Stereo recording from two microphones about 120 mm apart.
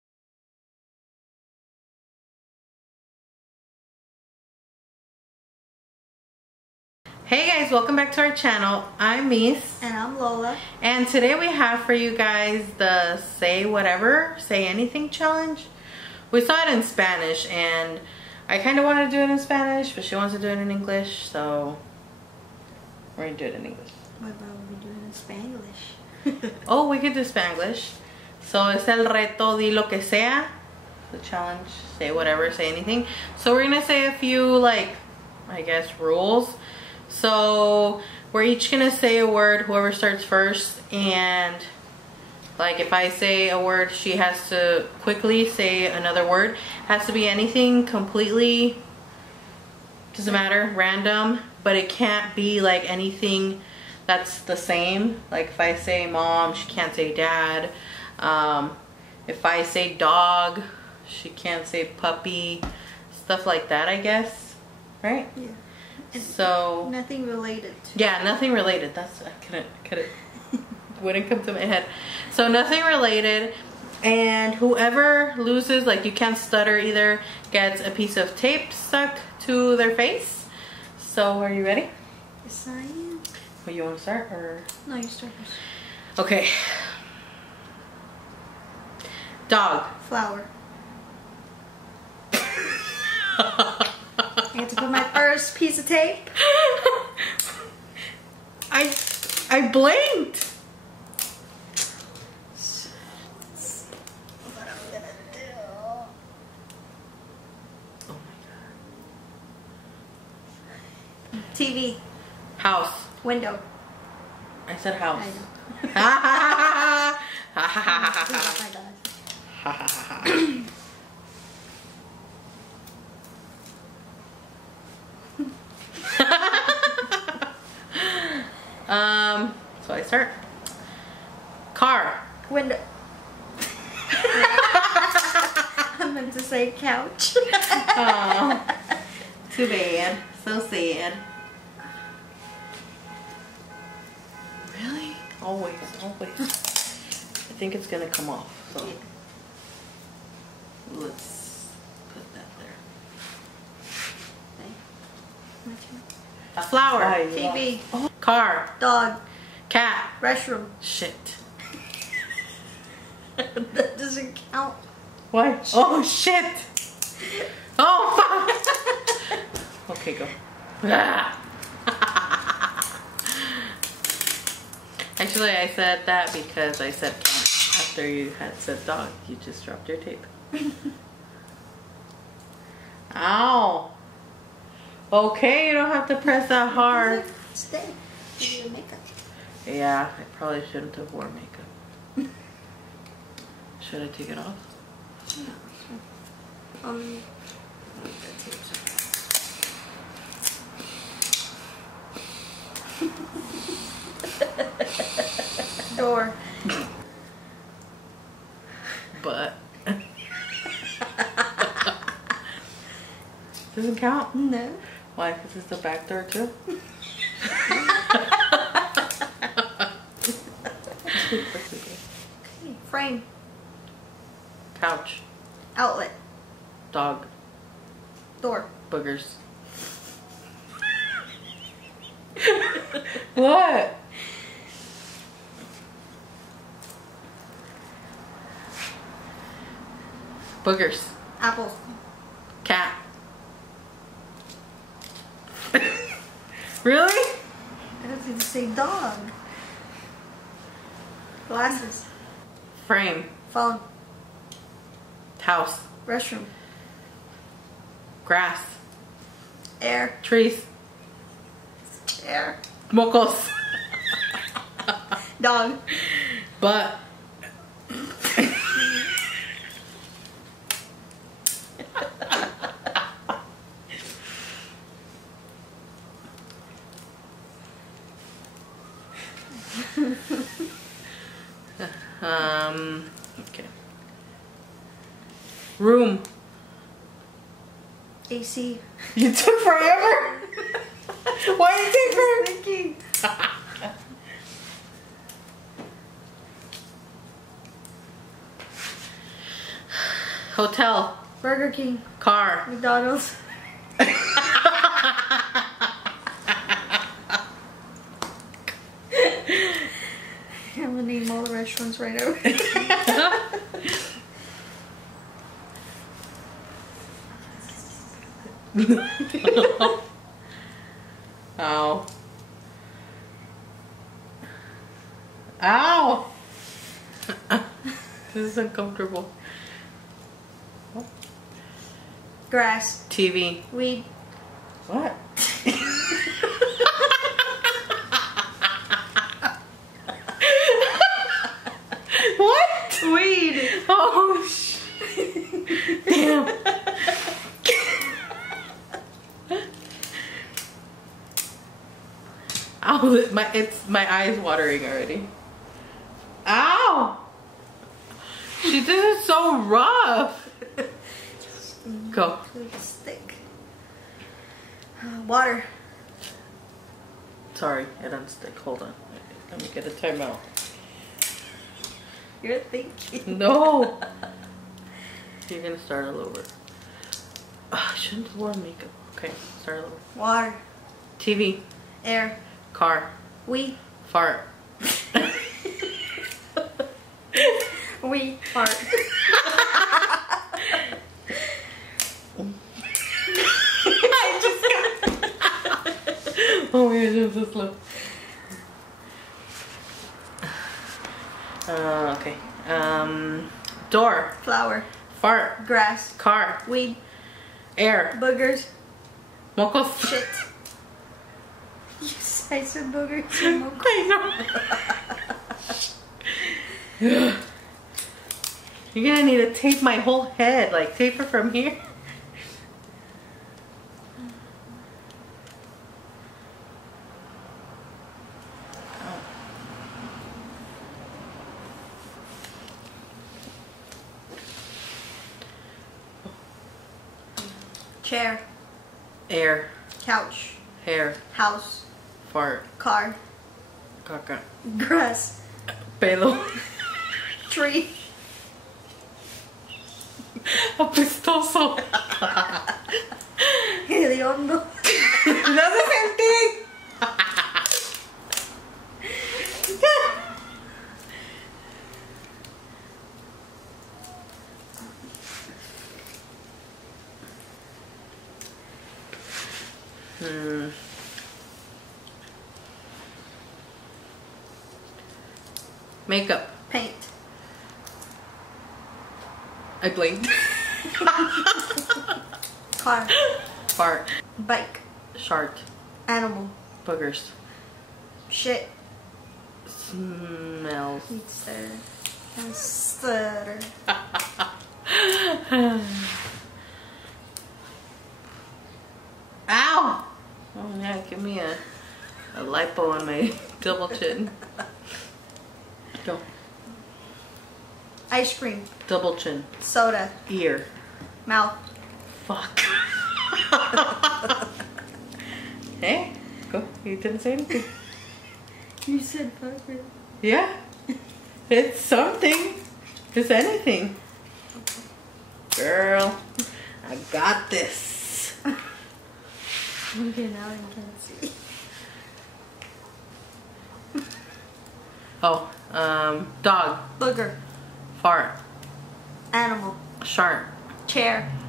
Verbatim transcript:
Hey guys, welcome back to our channel. I'm Mies. And I'm Lola. And today we have for you guys the Say Whatever, Say Anything challenge. We saw it in Spanish and I kind of wanted to do it in Spanish, but she wants to do it in English, so we're going to do it in English. What about we do it in Spanglish? Oh, we could do Spanglish. So es el reto di lo que sea. The challenge, say whatever, say anything. So we're going to say a few, like, I guess, rules. So we're each gonna say a word, whoever starts first, and like if I say a word, she has to quickly say another word. Has to be anything completely, doesn't matter, random, but it can't be like anything that's the same. Like if I say mom, she can't say dad. Um, if I say dog, she can't say puppy. Stuff like that, I guess, right? Yeah. So nothing related to yeah nothing related that's I couldn't couldn't wouldn't come to my head. So nothing related, and whoever loses, like you can't stutter either, gets a piece of tape stuck to their face. So are you ready? Yes, I am. Well, you want to start or no? You start first. Okay. Dog. Flower. I had to put my first piece of tape. I I blinked. What I'm gonna do? Oh my god. T V. House. Window. I said house. I know. Um, so I start. Car. Window. I meant to say couch. Oh, too bad. So sad. Really? Always, always. I think it's gonna come off. So yeah. Let's put that there. A flower. T V. Oh. Car. Dog. Cat. Restroom. Shit. That doesn't count. What? Shit. Oh shit. Oh fuck. Okay, go. Actually, I said that because I said cat. After you had said dog, you just dropped your tape. Ow. Okay, you don't have to press that hard. Stay. You need makeup. Yeah, I probably shouldn't have worn makeup. Should I take it off? Yeah. Um. Door. But. Doesn't count? No. Why? Because it's the back door too? Okay. Frame. Couch. Outlet. Dog. Door. Boogers. What? Boogers. Apples. Cat. Really? I don't think to say dog. Glasses. Frame. Phone. House. Restroom. Grass. Air. Trees. Air. Mocos. Dog. Butt. um, okay. Room. A C. You took forever? Why did you take forever? Thinking. Hotel. Burger King. Car. McDonald's. I'm gonna name all the restaurants right over. Ow. Ow! This is uncomfortable. Grass. T V. Weed. What? What? Weed. Oh, sh damn. Ow, my, it's, my eye's watering already. Ow! She did it so rough. Go. Stick. Uh, water. Sorry, it doesn't stick. Hold on. Let me get a timeout. You're thinking. No. You're gonna start all over. Oh, I shouldn't have worn makeup. Okay, start all over. Water. T V. Air. Car. We. Fart. We. Fart. I just got... Oh my gosh, I'm so slow. Uh, okay. Um, door. Flower. Fart. Grass. Car. Weed. Air. Boogers. Mocos. Shit. Yes, I said boogers. I know. You're gonna need to tape my whole head. Like, tape it from here. Chair. Air. Couch. Hair. House. Fart. Car. Caca. Grass. Pelo. Tree. Apestoso. Hediondo. No se sentí. Hmm. Makeup. Paint. I blinked. Car. Fart. Bike. Shart. Animal. Boogers. Shit. Smells. Stutter. And stutter. Ow! Oh yeah, give me a, a lipo on my double chin. Go. Ice cream. Double chin. Soda. Ear. Mouth. Fuck. Hey, go. You didn't say anything. You said fuck. Yeah. It's something. It's anything. Girl, I got this. Okay, now I can't see. Oh, um, dog. Booger. Fart. Animal. Shark. Chair.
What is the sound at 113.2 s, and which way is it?
Speech, 10° left (ahead or behind).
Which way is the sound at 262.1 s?
5° left (ahead or behind).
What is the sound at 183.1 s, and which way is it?
A woman's voice, 5° right (ahead or behind).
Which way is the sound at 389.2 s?
10° right (ahead or behind).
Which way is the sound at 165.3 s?
5° right (ahead or behind).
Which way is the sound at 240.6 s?
10° right (ahead or behind).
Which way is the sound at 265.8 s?
10° right (ahead or behind).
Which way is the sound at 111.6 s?
10° left (ahead or behind).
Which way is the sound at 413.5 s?
Centre (ahead or behind).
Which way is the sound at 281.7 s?
10° right (ahead or behind).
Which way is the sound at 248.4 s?
Centre (ahead or behind).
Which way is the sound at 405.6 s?
15° left (ahead or behind).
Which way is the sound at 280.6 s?
10° left (ahead or behind).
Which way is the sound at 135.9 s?
10° left (ahead or behind).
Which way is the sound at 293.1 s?
5° right (ahead or behind).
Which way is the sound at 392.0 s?
10° right (ahead or behind).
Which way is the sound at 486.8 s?
10° right (ahead or behind).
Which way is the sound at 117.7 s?
10° right (ahead or behind).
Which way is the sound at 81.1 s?
5° right (ahead or behind).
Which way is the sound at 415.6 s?
10° right (ahead or behind).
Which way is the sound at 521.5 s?
Centre (ahead or behind).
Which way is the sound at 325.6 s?
5° right (ahead or behind).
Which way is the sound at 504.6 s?
15° left (ahead or behind).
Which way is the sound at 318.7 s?
5° right (ahead or behind).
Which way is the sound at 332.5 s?
15° left (ahead or behind).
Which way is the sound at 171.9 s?
10° right (ahead or behind).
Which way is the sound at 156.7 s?
10° right (ahead or behind).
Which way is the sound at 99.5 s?
10° right (ahead or behind).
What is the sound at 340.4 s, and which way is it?
Snicker, 10° right (ahead or behind).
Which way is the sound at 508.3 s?
5° right (ahead or behind).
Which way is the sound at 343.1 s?
10° left (ahead or behind).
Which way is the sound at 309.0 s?
15° left (ahead or behind).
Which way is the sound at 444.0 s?
10° right (ahead or behind).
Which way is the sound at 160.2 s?
10° left (ahead or behind).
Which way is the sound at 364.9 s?
10° left (ahead or behind).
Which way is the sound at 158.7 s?
10° left (ahead or behind).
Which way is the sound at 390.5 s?
10° right (ahead or behind).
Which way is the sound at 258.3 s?
10° right (ahead or behind).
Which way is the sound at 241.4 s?
10° left (ahead or behind).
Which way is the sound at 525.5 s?
Centre (ahead or behind).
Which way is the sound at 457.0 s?
10° right (ahead or behind).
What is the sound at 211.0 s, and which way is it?
Snicker, 10° left (ahead or behind).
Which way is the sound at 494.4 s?
10° right (ahead or behind).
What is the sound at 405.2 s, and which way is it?
Speech, 10° right (ahead or behind).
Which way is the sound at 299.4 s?
10° right (ahead or behind).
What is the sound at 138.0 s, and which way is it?
Snicker, 5° right (ahead or behind).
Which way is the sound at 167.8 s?
10° right (ahead or behind).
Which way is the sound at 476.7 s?
15° left (ahead or behind).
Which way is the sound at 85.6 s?
10° right (ahead or behind).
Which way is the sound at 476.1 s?
10° right (ahead or behind).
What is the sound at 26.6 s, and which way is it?
A woman's voice, 10° right (ahead or behind).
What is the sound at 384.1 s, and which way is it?
Speech, 10° right (ahead or behind).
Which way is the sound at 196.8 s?
15° left (ahead or behind).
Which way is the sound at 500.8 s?
5° right (ahead or behind).